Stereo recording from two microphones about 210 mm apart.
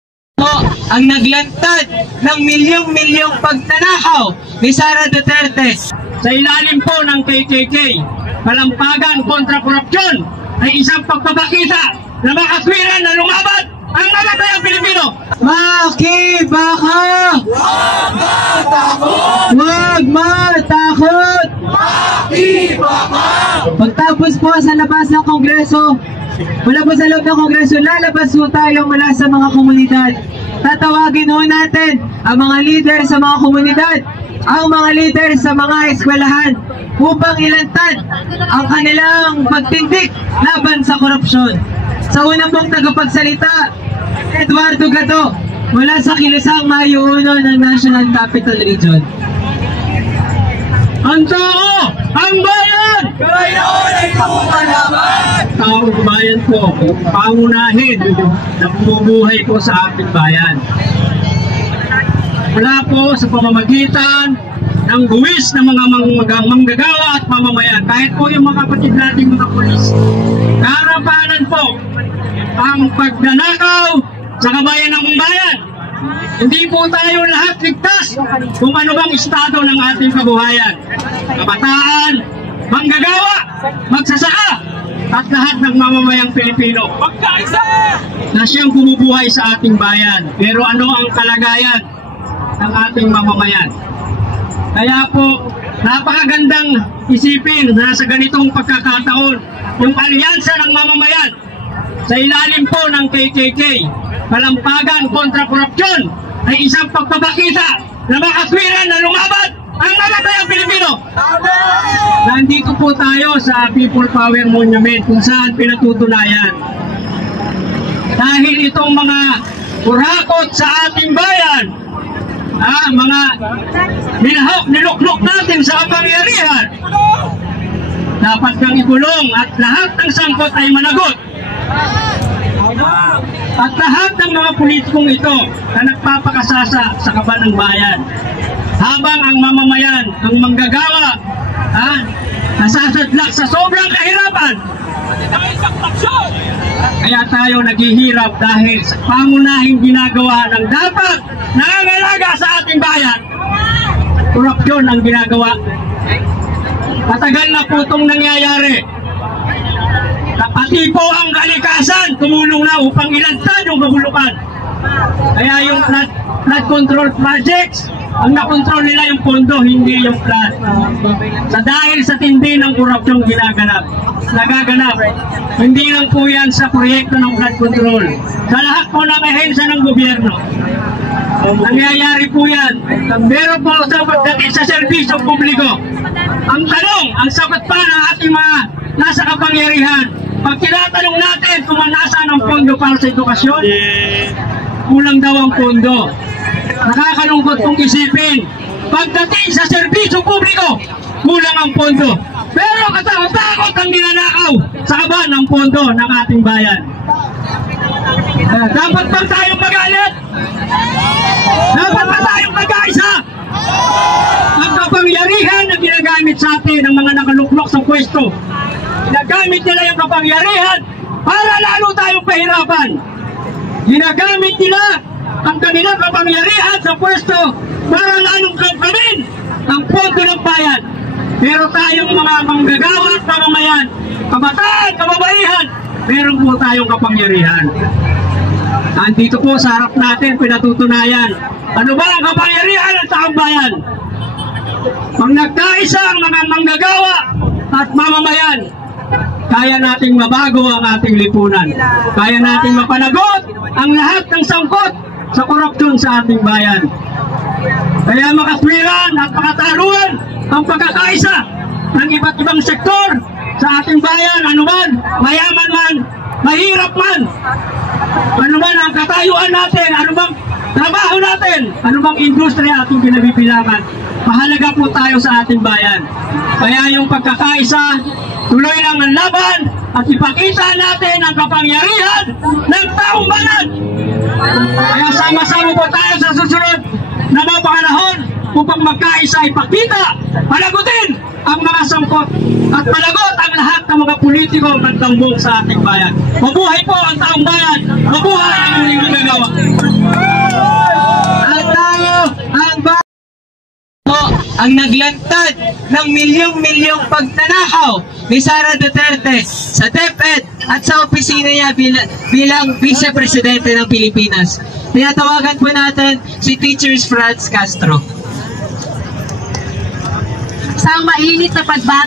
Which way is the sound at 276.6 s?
15° left (ahead or behind).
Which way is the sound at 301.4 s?
25° left (ahead or behind).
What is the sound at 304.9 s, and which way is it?
A man's voice, 5° left (ahead or behind).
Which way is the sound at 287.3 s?
15° left (ahead or behind).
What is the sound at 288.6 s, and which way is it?
Speech, 20° left (ahead or behind).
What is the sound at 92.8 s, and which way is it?
A man's voice, 15° left (ahead or behind).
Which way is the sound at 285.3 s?
20° left (ahead or behind).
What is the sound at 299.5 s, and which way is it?
Music, 10° right (ahead or behind).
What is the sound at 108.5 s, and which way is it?
A man's voice, 10° left (ahead or behind).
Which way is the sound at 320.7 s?
5° right (ahead or behind).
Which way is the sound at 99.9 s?
15° left (ahead or behind).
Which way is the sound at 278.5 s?
20° left (ahead or behind).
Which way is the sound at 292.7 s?
15° left (ahead or behind).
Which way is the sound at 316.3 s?
5° left (ahead or behind).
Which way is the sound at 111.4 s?
15° right (ahead or behind).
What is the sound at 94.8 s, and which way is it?
A man's voice, 15° left (ahead or behind).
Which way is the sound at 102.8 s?
15° left (ahead or behind).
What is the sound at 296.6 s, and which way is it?
A man's voice, 20° left (ahead or behind).